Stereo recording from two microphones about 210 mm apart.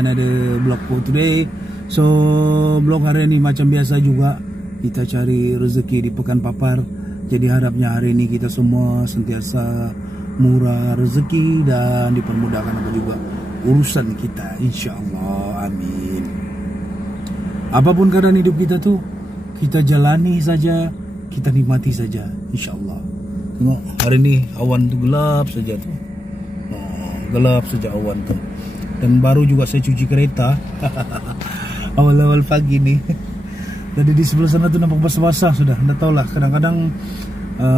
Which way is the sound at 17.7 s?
15° right (ahead or behind).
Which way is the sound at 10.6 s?
15° right (ahead or behind).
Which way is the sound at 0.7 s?
20° right (ahead or behind).